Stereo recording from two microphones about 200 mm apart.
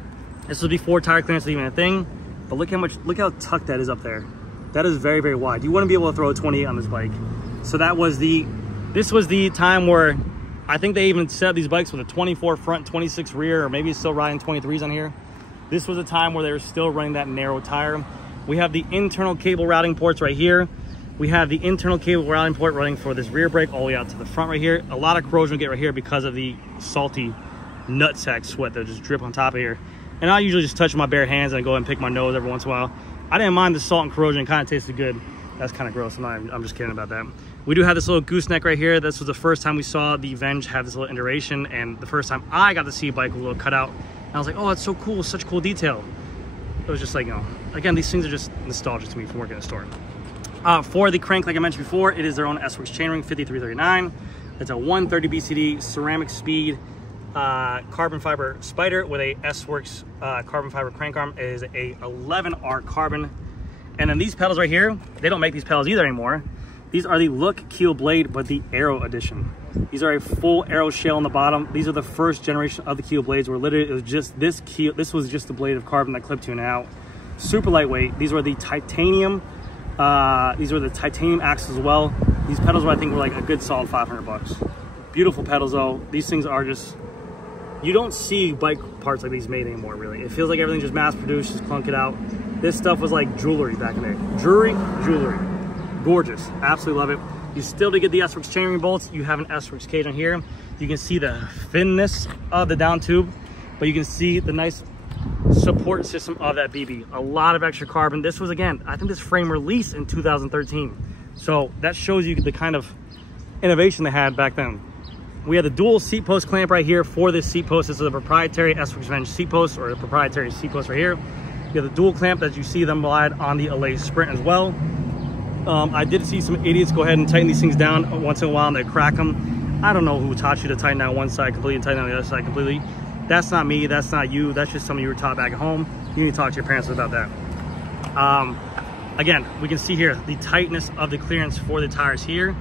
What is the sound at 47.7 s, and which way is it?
Speech, centre (ahead or behind).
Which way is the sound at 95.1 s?
Centre (ahead or behind).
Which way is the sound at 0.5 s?
5° right (ahead or behind).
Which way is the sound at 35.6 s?
5° right (ahead or behind).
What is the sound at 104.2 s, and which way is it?
Speech, 10° right (ahead or behind).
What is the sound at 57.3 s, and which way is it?
Speech, 5° right (ahead or behind).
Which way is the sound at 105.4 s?
Centre (ahead or behind).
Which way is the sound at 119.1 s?
5° right (ahead or behind).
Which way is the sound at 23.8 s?
Centre (ahead or behind).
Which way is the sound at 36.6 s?
Centre (ahead or behind).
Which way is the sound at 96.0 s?
15° right (ahead or behind).